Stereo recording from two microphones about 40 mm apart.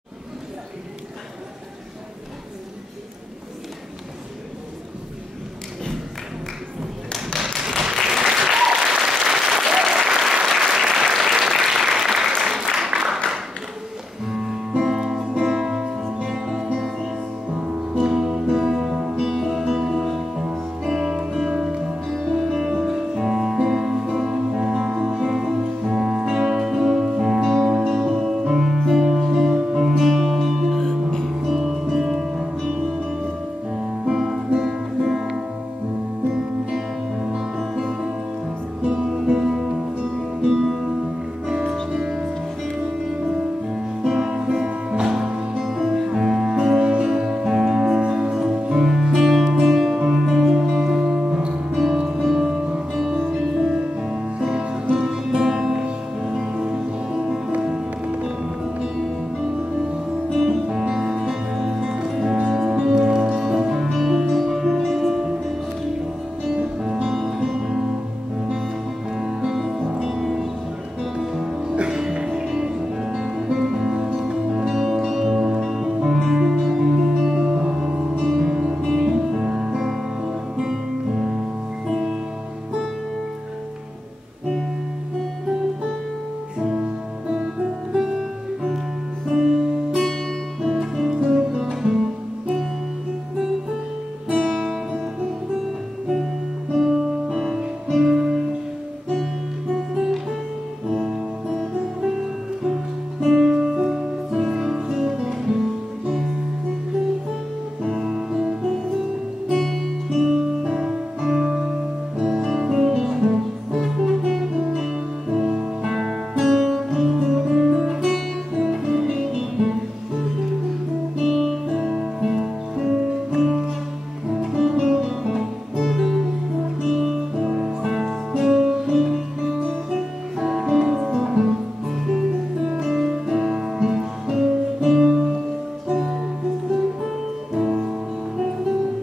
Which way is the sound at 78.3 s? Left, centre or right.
Centre.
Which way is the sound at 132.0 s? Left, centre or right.
Centre.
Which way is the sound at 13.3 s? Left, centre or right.
Centre.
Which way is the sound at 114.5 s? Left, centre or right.
Right.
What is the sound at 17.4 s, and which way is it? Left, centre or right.
Music, right.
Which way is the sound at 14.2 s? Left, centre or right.
Centre.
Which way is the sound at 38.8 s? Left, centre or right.
Right.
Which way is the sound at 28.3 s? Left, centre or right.
Centre.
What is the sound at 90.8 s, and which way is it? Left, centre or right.
Music, centre.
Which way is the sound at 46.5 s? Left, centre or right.
Centre.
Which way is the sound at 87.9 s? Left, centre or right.
Centre.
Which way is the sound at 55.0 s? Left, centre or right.
Centre.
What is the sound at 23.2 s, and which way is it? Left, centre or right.
Music, centre.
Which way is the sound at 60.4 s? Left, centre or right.
Centre.